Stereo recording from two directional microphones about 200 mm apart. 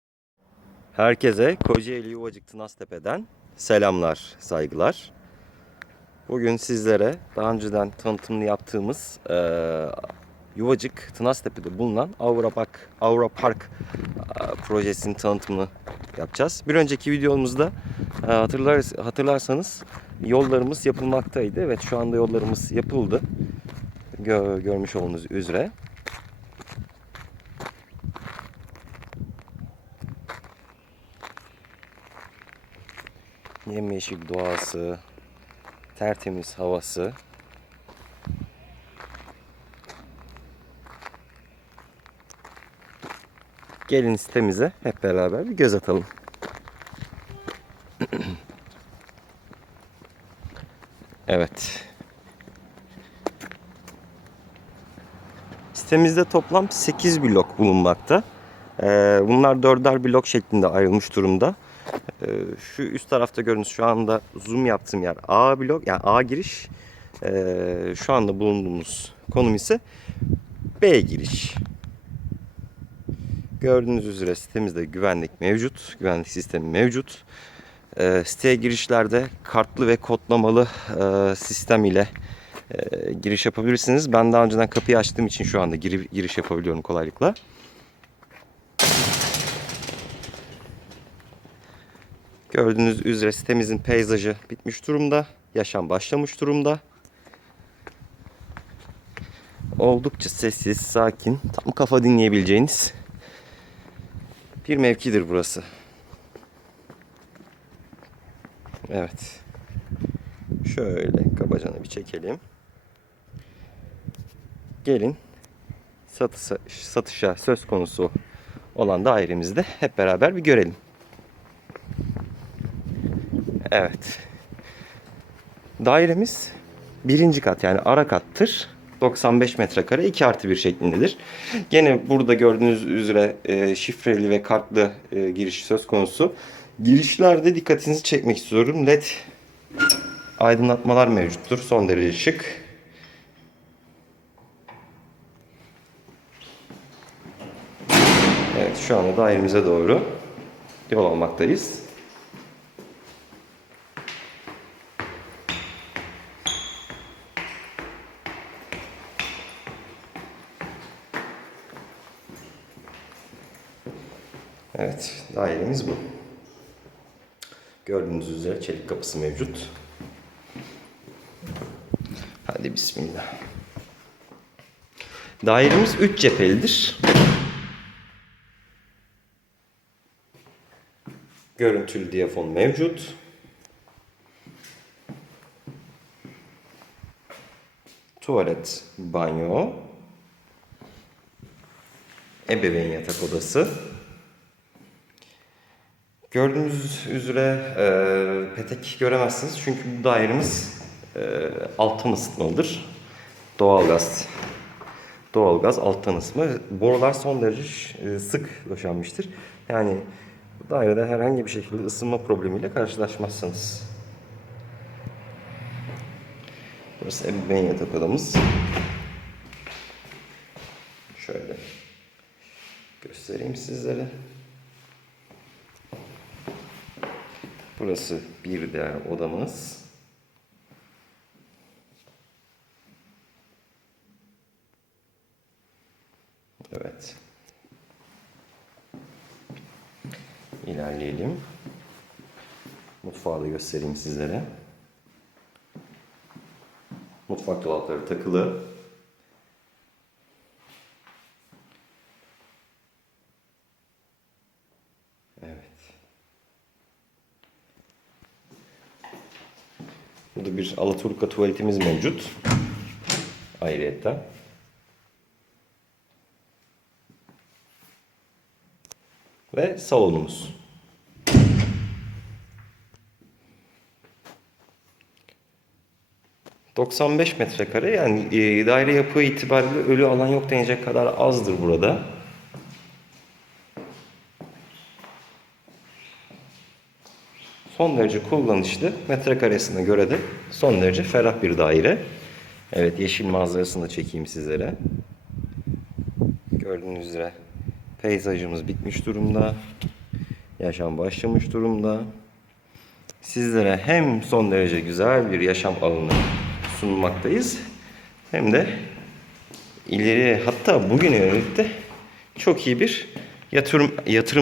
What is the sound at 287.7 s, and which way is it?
Speech, 5° left (ahead or behind).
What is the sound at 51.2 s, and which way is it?
Speech, 5° left (ahead or behind).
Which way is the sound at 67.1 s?
10° left (ahead or behind).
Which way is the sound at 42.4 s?
Centre (ahead or behind).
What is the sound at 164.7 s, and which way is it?
Speech, centre (ahead or behind).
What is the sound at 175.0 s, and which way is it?
Speech, centre (ahead or behind).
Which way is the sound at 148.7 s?
Centre (ahead or behind).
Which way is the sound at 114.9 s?
5° left (ahead or behind).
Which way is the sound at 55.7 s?
5° left (ahead or behind).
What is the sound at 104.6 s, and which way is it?
Speech, 5° left (ahead or behind).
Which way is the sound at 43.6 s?
Centre (ahead or behind).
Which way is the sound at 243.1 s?
10° left (ahead or behind).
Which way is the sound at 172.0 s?
Centre (ahead or behind).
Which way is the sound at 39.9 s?
Centre (ahead or behind).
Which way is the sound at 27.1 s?
5° right (ahead or behind).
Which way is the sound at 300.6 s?
10° left (ahead or behind).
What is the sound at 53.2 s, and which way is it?
Walk, centre (ahead or behind).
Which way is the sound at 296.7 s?
Centre (ahead or behind).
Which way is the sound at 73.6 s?
5° left (ahead or behind).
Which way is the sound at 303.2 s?
5° left (ahead or behind).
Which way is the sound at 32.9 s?
10° left (ahead or behind).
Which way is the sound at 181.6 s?
Centre (ahead or behind).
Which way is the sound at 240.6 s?
Centre (ahead or behind).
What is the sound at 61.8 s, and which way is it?
Speech, centre (ahead or behind).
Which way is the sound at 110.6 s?
Centre (ahead or behind).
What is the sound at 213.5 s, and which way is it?
A man's voice, 25° left (ahead or behind).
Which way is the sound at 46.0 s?
Centre (ahead or behind).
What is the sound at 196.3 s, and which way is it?
Speech, centre (ahead or behind).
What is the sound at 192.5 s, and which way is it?
Speech, centre (ahead or behind).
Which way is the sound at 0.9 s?
5° right (ahead or behind).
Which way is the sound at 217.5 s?
15° right (ahead or behind).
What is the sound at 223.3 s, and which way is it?
Speech, centre (ahead or behind).